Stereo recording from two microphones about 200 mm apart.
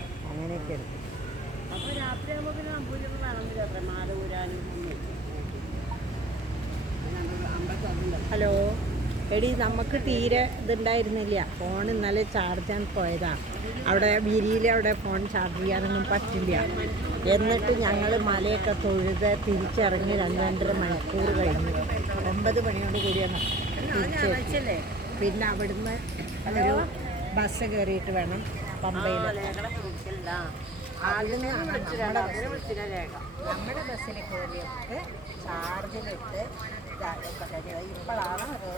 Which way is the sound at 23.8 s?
45° right (ahead or behind).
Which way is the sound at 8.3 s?
30° right (ahead or behind).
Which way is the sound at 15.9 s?
60° right (ahead or behind).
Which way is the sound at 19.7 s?
25° right (ahead or behind).